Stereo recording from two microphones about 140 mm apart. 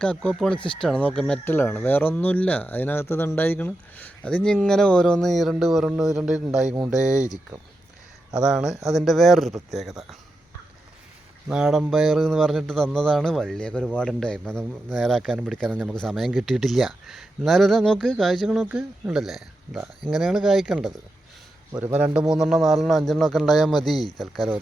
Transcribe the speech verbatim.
ഇതൊക്കെ അക്വാപോണിക് സിസ്റ്റമാണ്. നോക്ക്, മെറ്റലാണ്, വേറെ ഒന്നുമില്ല അതിനകത്ത്. ഇത് ഉണ്ടായിരിക്കണം. അതിങ്ങനെ ഓരോന്ന് ഈരണ്ട് ഓരോന്ന് ഈരണ്ട് ഉണ്ടായിക്കൊണ്ടേയിരിക്കും. അതാണ് അതിൻ്റെ വേറൊരു പ്രത്യേകത. നാടൻ പയർ എന്ന് പറഞ്ഞിട്ട് തന്നതാണ്. വള്ളിയൊക്കെ ഒരുപാടുണ്ടായി. അത് നേരാക്കാനും പിടിക്കാനും നമുക്ക് സമയം കിട്ടിയിട്ടില്ല. എന്നാലും ഇതാ നോക്ക്, കായ്ച്ചൊക്കെ നോക്ക്, ഉണ്ടല്ലേ. ഇതാ ഇങ്ങനെയാണ് കായ്ക്കേണ്ടത്. ഒരു രണ്ട് മൂന്നെണ്ണം നാലെണ്ണം അഞ്ചെണ്ണം ഒക്കെ ഉണ്ടായാൽ മതി. തൽക്കാലം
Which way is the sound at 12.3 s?
Centre (ahead or behind).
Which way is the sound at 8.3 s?
5° right (ahead or behind).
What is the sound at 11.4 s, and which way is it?
Speech, 5° right (ahead or behind).